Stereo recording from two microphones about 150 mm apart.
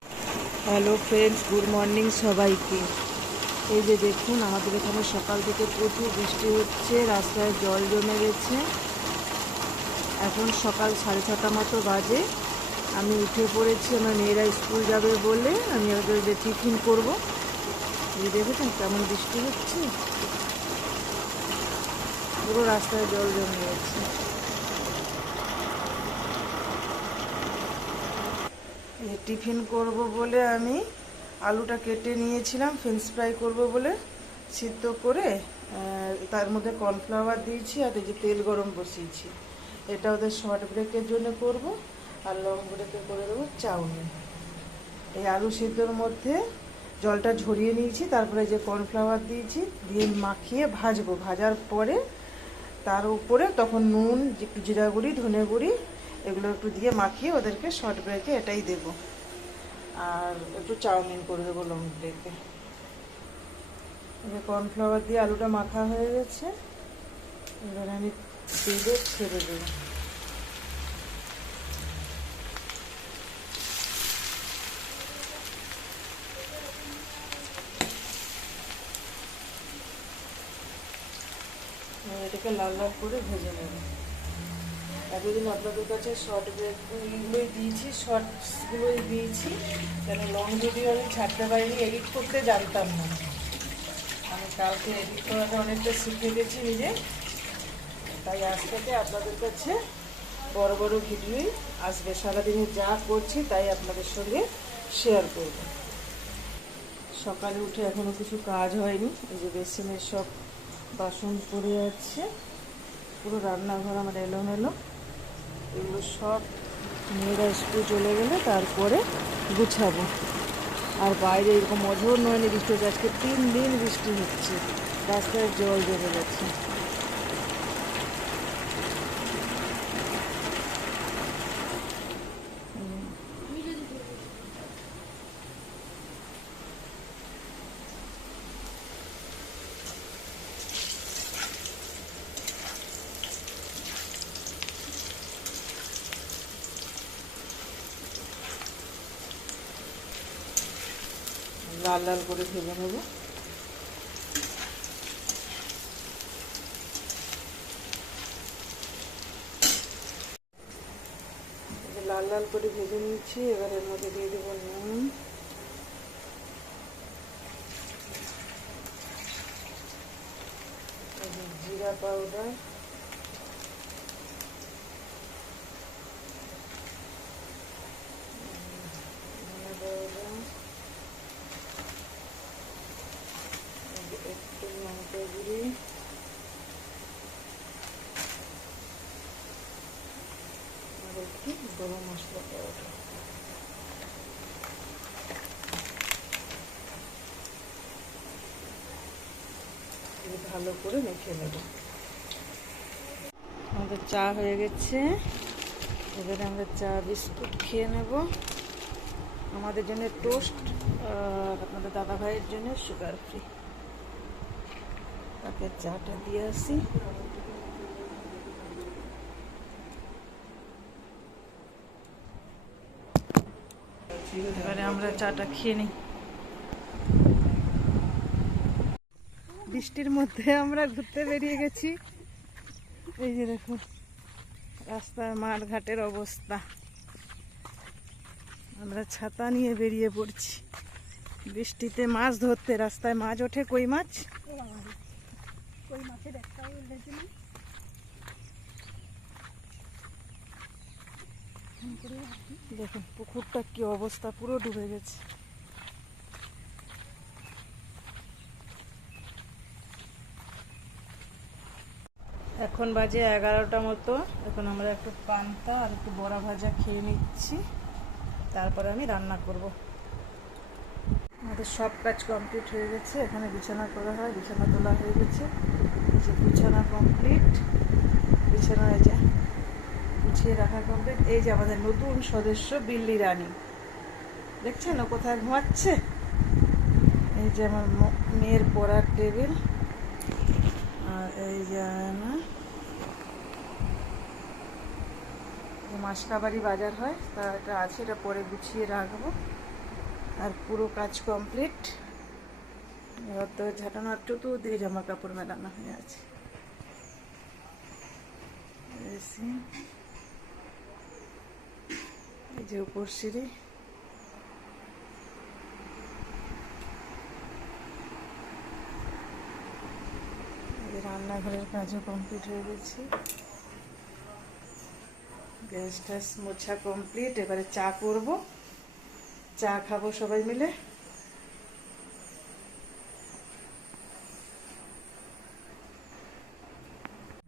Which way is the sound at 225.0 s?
Centre (ahead or behind).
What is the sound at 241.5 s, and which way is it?
Speech, 5° right (ahead or behind).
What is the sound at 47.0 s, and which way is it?
A woman's voice, centre (ahead or behind).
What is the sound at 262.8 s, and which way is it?
Speech, 15° right (ahead or behind).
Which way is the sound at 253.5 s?
Centre (ahead or behind).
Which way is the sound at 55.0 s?
5° right (ahead or behind).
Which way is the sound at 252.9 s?
30° right (ahead or behind).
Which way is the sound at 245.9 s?
70° left (ahead or behind).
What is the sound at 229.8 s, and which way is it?
Speech, centre (ahead or behind).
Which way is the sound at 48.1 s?
20° right (ahead or behind).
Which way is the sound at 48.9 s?
5° left (ahead or behind).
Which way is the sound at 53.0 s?
Centre (ahead or behind).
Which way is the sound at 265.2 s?
40° right (ahead or behind).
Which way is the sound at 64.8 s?
5° right (ahead or behind).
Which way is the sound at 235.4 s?
5° left (ahead or behind).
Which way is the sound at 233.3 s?
Centre (ahead or behind).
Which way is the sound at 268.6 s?
25° right (ahead or behind).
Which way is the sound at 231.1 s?
5° left (ahead or behind).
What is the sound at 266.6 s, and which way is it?
Speech, 25° right (ahead or behind).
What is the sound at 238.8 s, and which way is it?
Speech, centre (ahead or behind).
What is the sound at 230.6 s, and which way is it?
Speech, 15° left (ahead or behind).